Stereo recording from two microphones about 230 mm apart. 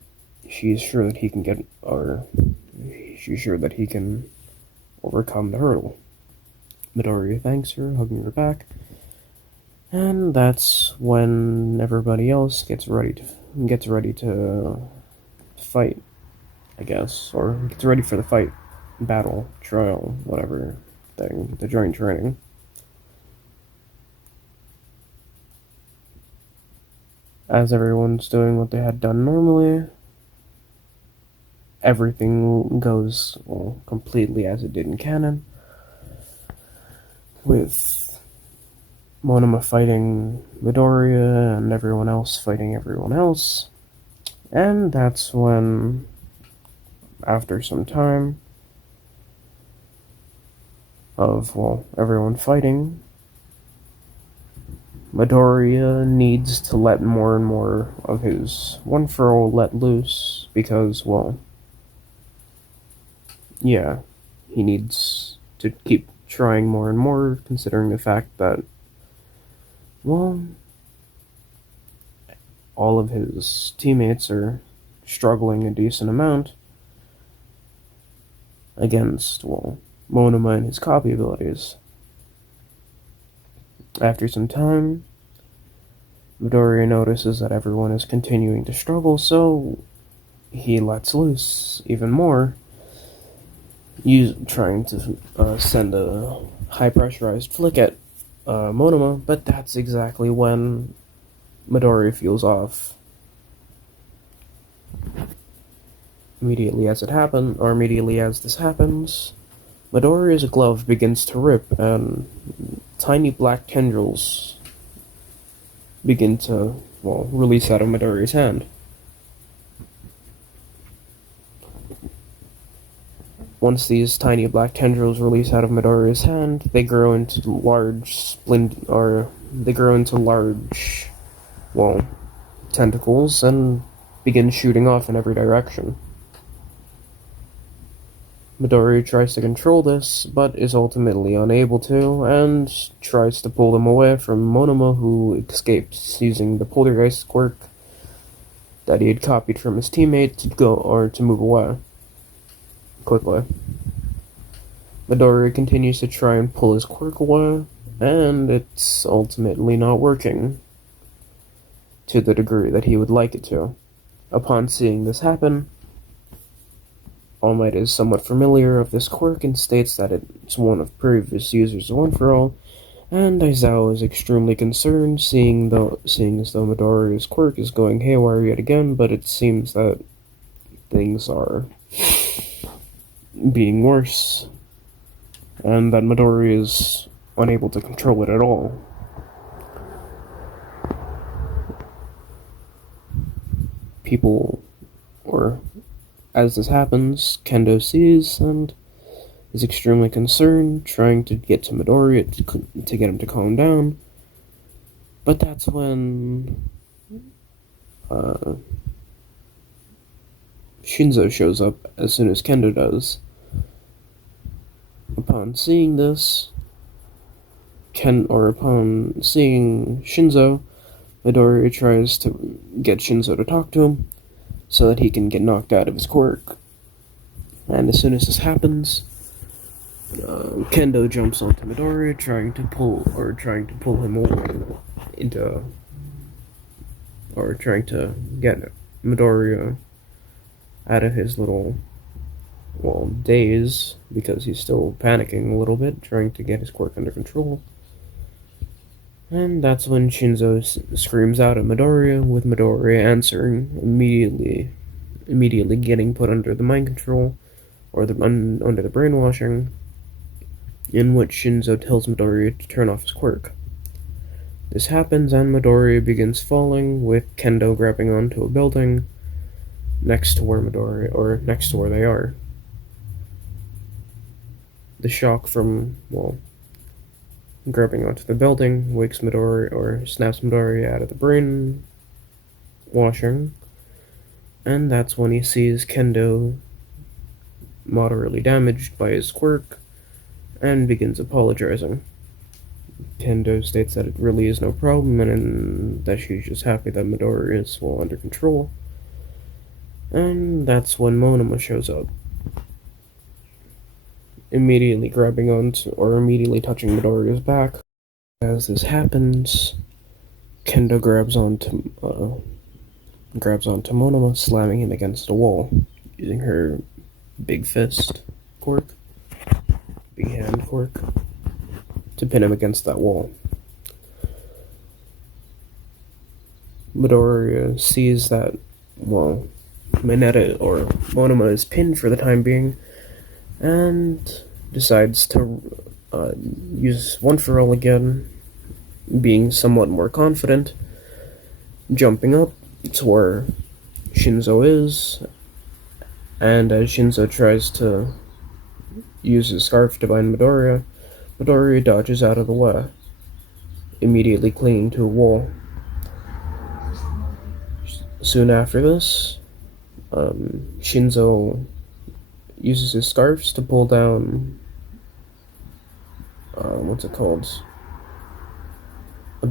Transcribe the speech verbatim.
she is sure that he can get, or she's sure that he can overcome the hurdle. Midoriya thanks her, hugging her back, and that's when everybody else gets ready to gets ready to fight, I guess, or gets ready for the fight, battle, trial, whatever thing, the joint training. As everyone's doing what they had done normally, everything goes, well, completely as it did in canon, with Monoma fighting Midoriya and everyone else fighting everyone else. And that's when, after some time of, well, everyone fighting, Midoriya needs to let more and more of his One For All let loose, because, well, yeah, he needs to keep trying more and more, considering the fact that, well, all of his teammates are struggling a decent amount against, well, Monoma and his copy abilities. After some time, Midoriya notices that everyone is continuing to struggle, so he lets loose even more, use, trying to uh, send a high-pressurized flick at uh, Monoma, but that's exactly when Midoriya feels off. Immediately as it happens, or immediately as this happens, Midoriya's glove begins to rip, and tiny black tendrils begin to, well, release out of Midoriya's hand. Once these tiny black tendrils release out of Midoriya's hand, they grow into large splint, or they grow into large, well, tentacles, and begin shooting off in every direction. Midoriya tries to control this, but is ultimately unable to, and tries to pull them away from Monoma, who escapes using the poltergeist quirk that he had copied from his teammate to go, or to move away quickly. Midoriya continues to try and pull his quirk away, and it's ultimately not working to the degree that he would like it to. Upon seeing this happen, All Might is somewhat familiar of this quirk and states that it's one of previous users of One For All, and Aizawa is extremely concerned, seeing, the, seeing as though Midoriya's quirk is going haywire yet again, but it seems that things are being worse, and that Midoriya is unable to control it at all. People, or as this happens, Kendo sees and is extremely concerned, trying to get to Midoriya to, to get him to calm down, But that's when uh, Shinzo shows up as soon as Kendo does. Upon seeing this, Ken, or upon seeing Shinzo, Midoriya tries to get Shinzo to talk to him so that he can get knocked out of his quirk. And as soon as this happens, uh, Kendo jumps onto Midoriya, trying to pull, or trying to pull him over into, or trying to get Midoriya out of his little, well, daze, because he's still panicking a little bit, trying to get his quirk under control. And that's when Shinzo s- screams out at Midoriya, with Midoriya answering, immediately immediately getting put under the mind control, or the un- under the brainwashing, in which Shinzo tells Midoriya to turn off his quirk. This happens, and Midoriya begins falling, with Kendo grabbing onto a building next to where Midoriya, or next to where they are. The shock from, well, grabbing onto the building wakes Midoriya, or snaps Midoriya out of the brain washing, and that's when he sees Kendo moderately damaged by his quirk and begins apologizing. Kendo states that it really is no problem and that she's just happy that Midoriya is well under control. And that's when Monoma shows up, immediately grabbing onto, or immediately touching Midoriya's back. As this happens, Kendo grabs onto, uh, grabs onto Monoma, slamming him against a wall, using her big fist quirk, big hand quirk, to pin him against that wall. Midoriya sees that, well, Mineta, or Monoma, is pinned for the time being, and decides to uh, use One For All again, being somewhat more confident, jumping up to where Shinzo is, and as Shinzo tries to use his scarf to bind Midoriya, Midoriya dodges out of the way, immediately clinging to a wall. Soon after this, um, Shinzo uses his scarves to pull down, uh, what's it called?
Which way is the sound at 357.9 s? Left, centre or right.
Right.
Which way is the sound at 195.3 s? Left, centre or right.
Right.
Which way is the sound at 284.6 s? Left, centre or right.
Right.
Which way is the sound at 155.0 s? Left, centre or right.
Right.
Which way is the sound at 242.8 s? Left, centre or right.
Right.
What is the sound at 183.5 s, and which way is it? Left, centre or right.
Speech, right.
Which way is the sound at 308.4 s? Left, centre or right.
Right.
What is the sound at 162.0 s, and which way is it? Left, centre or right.
Speech, right.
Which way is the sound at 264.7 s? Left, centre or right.
Right.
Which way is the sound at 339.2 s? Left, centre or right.
Right.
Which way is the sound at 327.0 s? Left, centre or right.
Right.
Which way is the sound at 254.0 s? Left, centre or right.
Right.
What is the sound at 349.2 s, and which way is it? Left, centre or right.
Speech, right.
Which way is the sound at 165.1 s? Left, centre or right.
Centre.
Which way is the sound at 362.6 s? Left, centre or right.
Right.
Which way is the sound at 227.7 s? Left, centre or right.
Right.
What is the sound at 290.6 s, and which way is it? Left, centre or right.
Speech, right.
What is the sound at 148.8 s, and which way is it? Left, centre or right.
Speech, right.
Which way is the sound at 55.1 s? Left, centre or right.
Centre.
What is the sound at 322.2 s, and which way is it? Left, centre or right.
Speech, right.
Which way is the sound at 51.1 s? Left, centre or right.
Right.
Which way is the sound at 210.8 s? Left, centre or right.
Right.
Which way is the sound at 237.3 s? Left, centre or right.
Right.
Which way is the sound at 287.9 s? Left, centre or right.
Right.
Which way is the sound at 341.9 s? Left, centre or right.
Right.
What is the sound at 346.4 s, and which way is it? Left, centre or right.
Speech, right.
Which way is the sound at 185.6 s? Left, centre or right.
Right.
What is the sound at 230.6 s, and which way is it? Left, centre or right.
Speech, right.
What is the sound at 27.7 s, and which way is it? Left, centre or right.
Speech, right.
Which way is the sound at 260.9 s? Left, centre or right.
Right.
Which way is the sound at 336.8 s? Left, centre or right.
Right.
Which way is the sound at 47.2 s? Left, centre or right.
Right.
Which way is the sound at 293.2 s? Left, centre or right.
Right.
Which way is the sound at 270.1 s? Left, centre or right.
Right.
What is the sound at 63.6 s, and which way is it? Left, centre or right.
Speech, right.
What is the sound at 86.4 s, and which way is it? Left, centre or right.
Speech, right.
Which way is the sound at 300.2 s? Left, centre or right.
Right.